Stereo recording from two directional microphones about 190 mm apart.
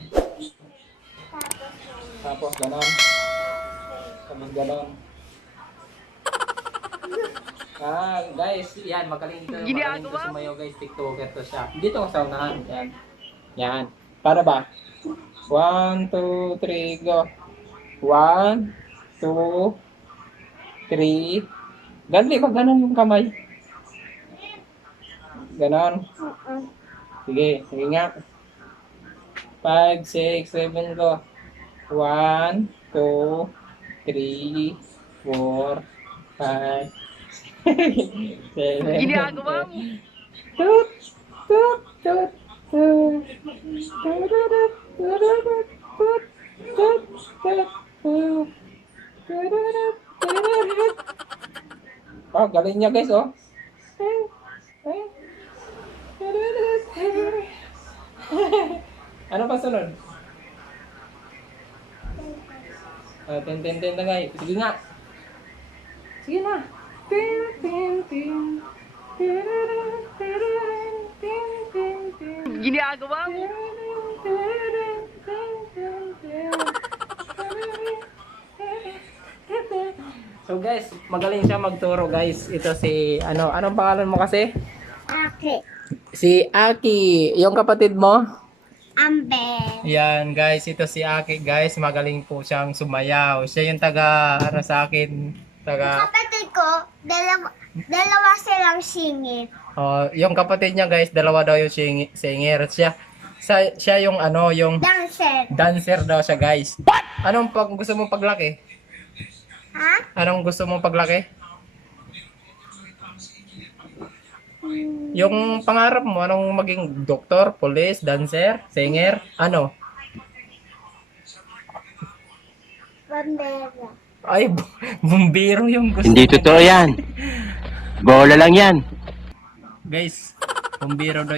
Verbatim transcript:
Tapos ganon. Tapos ganon. Ah, guys, yan, magaling ito. Magaling ito sumayaw, guys. TikToker to siya. Dito ang saunahan. Yan. Yan. Para ba? One, two, three, go. One, two, three. Dali, pag ganon yung kamay. Ganon. Sige, sige nga. Five, six, seven, go. One, two, three, four, five, seven. Ginagawa mo. Tut, tut, tut, tut, tut, tut, tut, tut, tut, tut. Oh, galing niya, guys, oh. Ano pa sunod? Uh, ten, ten, ten na, guys. Sige nga. Sige na. Ten, ten, ten. Ginagawa mo. So guys, magaling siya magturo, guys. Ito si, ano, anong pangalan mo kasi? Aki. Si Aki. Yung kapatid mo? Amber. Yan, guys. Ito si Aki, guys. Magaling po siyang sumayaw. Siya yung taga, ano sa akin, taga... Kapatid ko, dalawa, dalawa silang singit. Oh, yung kapatid niya, guys, dalawa daw yung sing singer. Siya, sa, siya yung, ano, yung... Dancer. Dancer daw siya, guys. What? Anong pag, gusto mong paglaki? Ha? Anong gusto mong paglaki? Hmm. Yung pangarap mo, anong maging doktor, police, dancer, singer? Ano? Bombero. Ay, bombero yung gusto. Hindi totoo yan. Bola lang yan. Guys, bombero daw.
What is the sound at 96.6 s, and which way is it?
Child singing, 15° left (ahead or behind).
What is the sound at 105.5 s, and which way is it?
Speech, 10° right (ahead or behind).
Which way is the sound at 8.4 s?
5° right (ahead or behind).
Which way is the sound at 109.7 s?
15° left (ahead or behind).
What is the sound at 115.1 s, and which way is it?
Speech, 10° right (ahead or behind).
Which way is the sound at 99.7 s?
10° right (ahead or behind).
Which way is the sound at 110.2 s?
10° right (ahead or behind).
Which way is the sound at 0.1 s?
Centre (ahead or behind).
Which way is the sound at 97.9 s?
15° left (ahead or behind).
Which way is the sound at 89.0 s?
25° left (ahead or behind).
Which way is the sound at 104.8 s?
15° left (ahead or behind).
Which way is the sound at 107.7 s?
10° right (ahead or behind).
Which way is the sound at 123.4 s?
15° left (ahead or behind).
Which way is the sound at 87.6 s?
5° right (ahead or behind).